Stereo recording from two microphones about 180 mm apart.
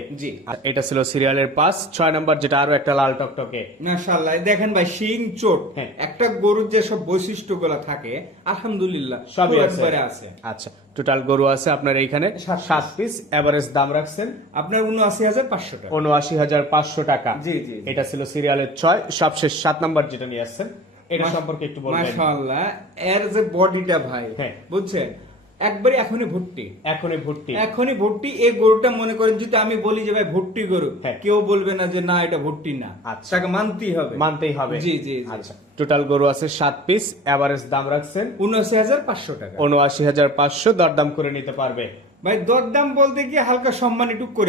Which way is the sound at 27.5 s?
35° right (ahead or behind).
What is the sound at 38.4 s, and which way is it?
Speech, 35° right (ahead or behind).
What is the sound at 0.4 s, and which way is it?
A man's voice, 25° right (ahead or behind).